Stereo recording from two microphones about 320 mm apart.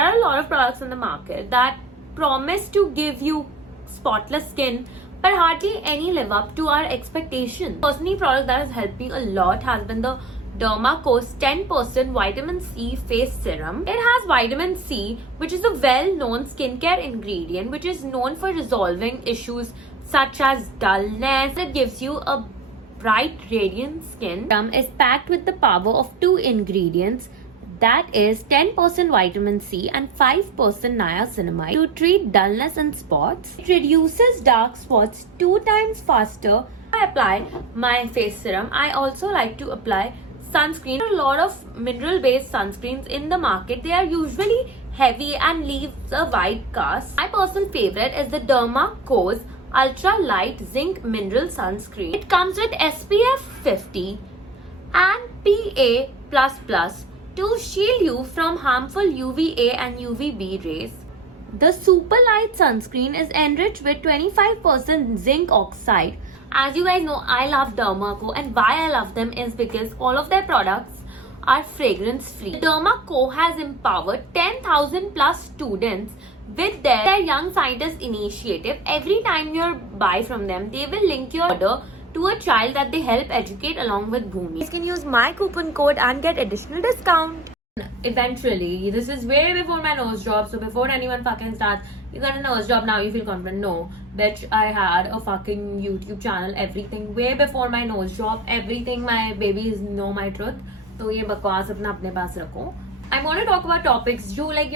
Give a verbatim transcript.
There are a lot of products on the market that promise to give you spotless skin, but hardly any live up to our expectations. Personally, product that has helped me a lot has been the Dermaco's ten percent Vitamin C Face Serum. It has vitamin C, which is a well-known skincare ingredient which is known for resolving issues such as dullness. It gives you a bright, radiant skin. The serum is packed with the power of two ingredients, that is ten percent vitamin C and five percent niacinamide to treat dullness and spots. It reduces dark spots two times faster. I apply my face serum. I also like to apply sunscreen. There are a lot of mineral-based sunscreens in the market. They are usually heavy and leaves a white cast. My personal favorite is the Dermaco's Ultra Light Zinc Mineral Sunscreen. It comes with S P F fifty and P A plus plus to shield you from harmful U V A and U V B rays. The Super Light Sunscreen is enriched with twenty-five percent zinc oxide. As you guys know, I love Dermaco, and why I love them is because all of their products are fragrance free. Dermaco has empowered ten thousand plus students with their, their Young Scientist initiative. Every time you buy from them, they will link your order to a child that they help educate along with Bhumi. You can use my coupon code and get additional discount. Eventually, this is way before my nose job, so before anyone fucking starts, you got a nose job now, you feel confident. No, bitch, I had a fucking YouTube channel, everything way before my nose job, everything. My babies know my truth. So ye bakwas apna apne paas rakho. I want to talk about topics jo like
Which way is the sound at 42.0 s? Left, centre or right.
Centre.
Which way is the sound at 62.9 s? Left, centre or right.
Right.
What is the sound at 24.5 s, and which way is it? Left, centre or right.
A woman's voice, right.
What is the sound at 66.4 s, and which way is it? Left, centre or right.
A woman's voice, centre.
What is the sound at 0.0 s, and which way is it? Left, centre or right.
A woman's voice, centre.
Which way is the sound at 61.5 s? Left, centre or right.
Right.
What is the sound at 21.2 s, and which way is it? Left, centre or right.
A woman's voice, centre.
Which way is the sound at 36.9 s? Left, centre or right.
Centre.